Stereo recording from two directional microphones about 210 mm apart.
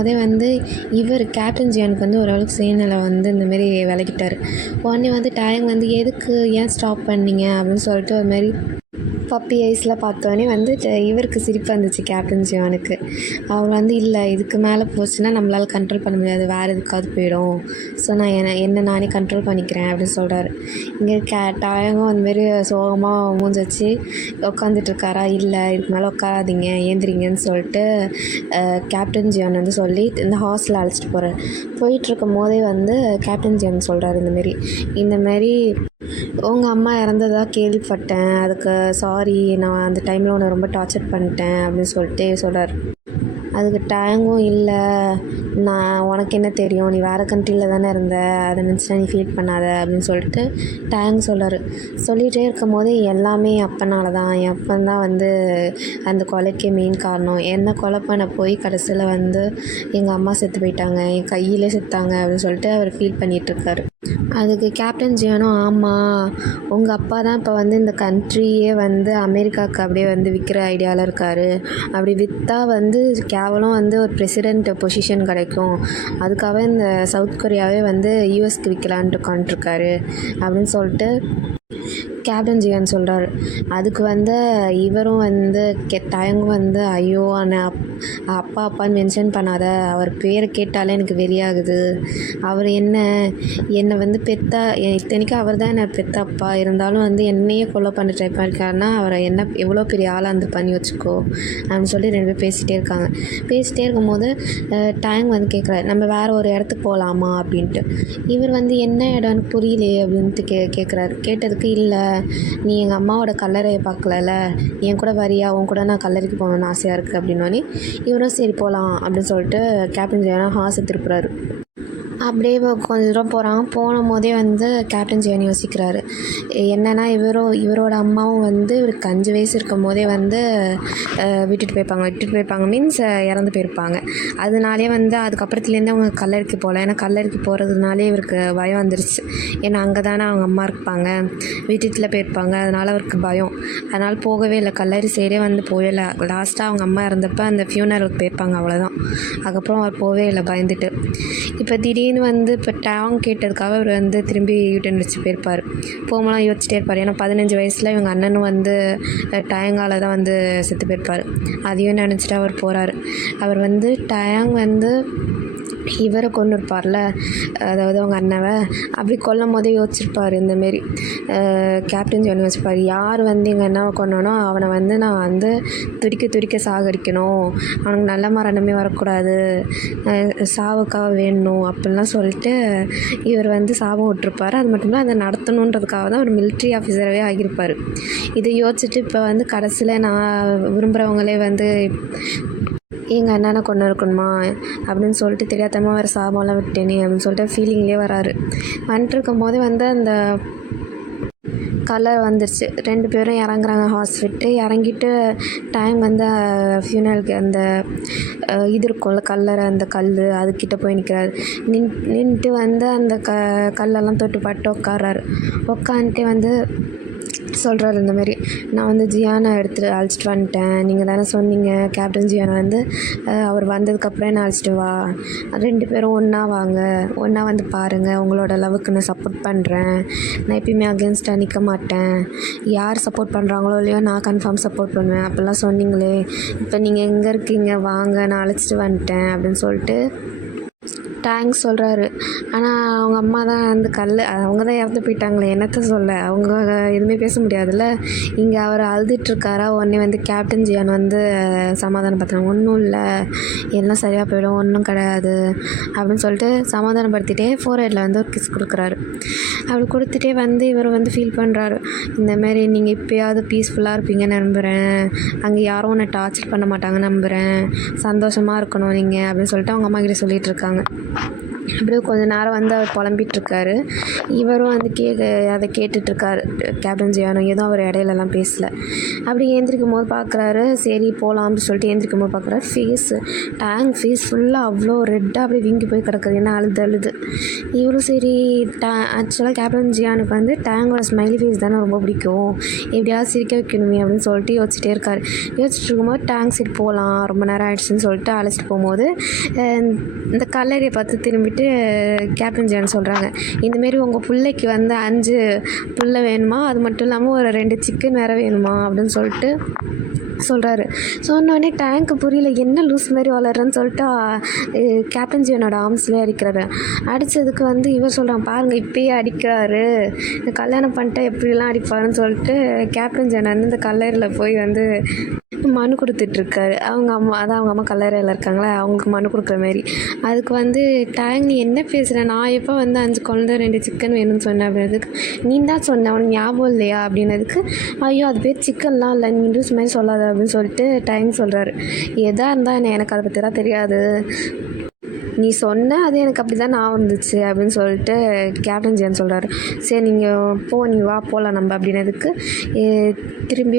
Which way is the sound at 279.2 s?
45° right (ahead or behind).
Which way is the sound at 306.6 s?
45° right (ahead or behind).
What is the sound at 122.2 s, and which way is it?
Speech, 40° right (ahead or behind).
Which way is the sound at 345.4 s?
45° right (ahead or behind).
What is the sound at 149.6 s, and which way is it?
A woman's voice, 45° right (ahead or behind).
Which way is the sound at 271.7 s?
45° right (ahead or behind).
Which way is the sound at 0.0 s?
35° right (ahead or behind).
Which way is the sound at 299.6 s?
50° right (ahead or behind).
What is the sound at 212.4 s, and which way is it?
Speech, 45° right (ahead or behind).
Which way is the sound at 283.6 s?
50° right (ahead or behind).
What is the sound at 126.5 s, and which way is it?
Speech, 40° right (ahead or behind).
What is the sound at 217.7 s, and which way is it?
A woman's voice, 40° right (ahead or behind).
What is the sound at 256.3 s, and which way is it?
A woman's voice, 55° right (ahead or behind).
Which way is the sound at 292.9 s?
45° right (ahead or behind).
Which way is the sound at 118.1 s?
40° right (ahead or behind).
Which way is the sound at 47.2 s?
40° right (ahead or behind).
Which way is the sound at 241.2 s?
45° right (ahead or behind).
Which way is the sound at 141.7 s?
45° right (ahead or behind).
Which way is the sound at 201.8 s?
45° right (ahead or behind).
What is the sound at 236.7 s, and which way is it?
A woman's voice, 50° right (ahead or behind).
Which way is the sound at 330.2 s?
45° right (ahead or behind).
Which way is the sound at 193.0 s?
45° right (ahead or behind).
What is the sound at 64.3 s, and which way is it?
A woman's voice, 50° right (ahead or behind).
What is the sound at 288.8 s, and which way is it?
Speech, 50° right (ahead or behind).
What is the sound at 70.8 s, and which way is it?
A woman's voice, 45° right (ahead or behind).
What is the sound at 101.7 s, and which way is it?
Speech, 45° right (ahead or behind).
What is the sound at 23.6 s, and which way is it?
Speech, 35° right (ahead or behind).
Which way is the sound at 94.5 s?
45° right (ahead or behind).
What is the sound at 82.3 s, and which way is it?
A woman's voice, 45° right (ahead or behind).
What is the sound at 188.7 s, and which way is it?
A woman's voice, 40° right (ahead or behind).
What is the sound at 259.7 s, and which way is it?
Speech, 50° right (ahead or behind).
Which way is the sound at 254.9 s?
50° right (ahead or behind).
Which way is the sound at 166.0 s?
40° right (ahead or behind).